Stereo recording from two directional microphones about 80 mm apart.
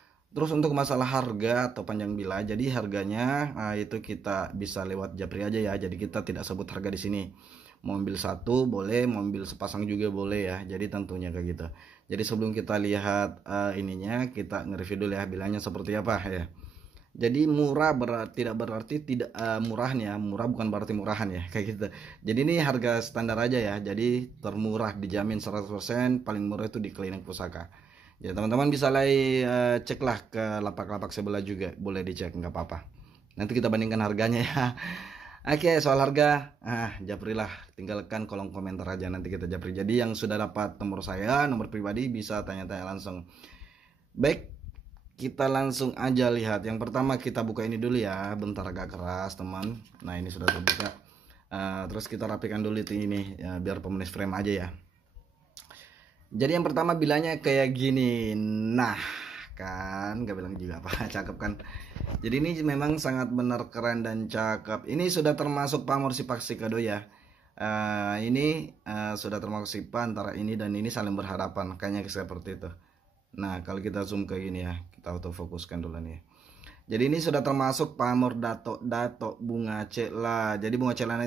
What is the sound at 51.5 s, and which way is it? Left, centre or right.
Speech, centre.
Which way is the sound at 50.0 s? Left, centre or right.
Right.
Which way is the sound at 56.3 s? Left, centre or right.
Centre.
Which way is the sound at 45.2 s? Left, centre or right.
Centre.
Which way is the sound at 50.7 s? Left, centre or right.
Right.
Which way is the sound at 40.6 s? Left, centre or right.
Centre.